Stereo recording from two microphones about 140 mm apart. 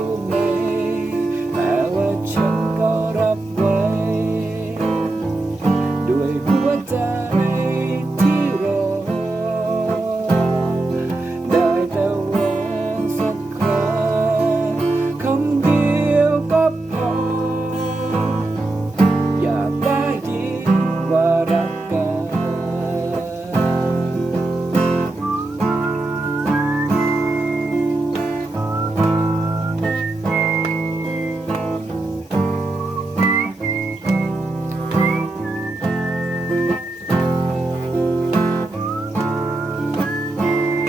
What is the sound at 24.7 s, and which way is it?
Guitar, 5° left (ahead or behind).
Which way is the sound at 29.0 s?
Centre (ahead or behind).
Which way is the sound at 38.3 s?
10° left (ahead or behind).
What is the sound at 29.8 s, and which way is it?
Whistling, 5° left (ahead or behind).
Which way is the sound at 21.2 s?
15° right (ahead or behind).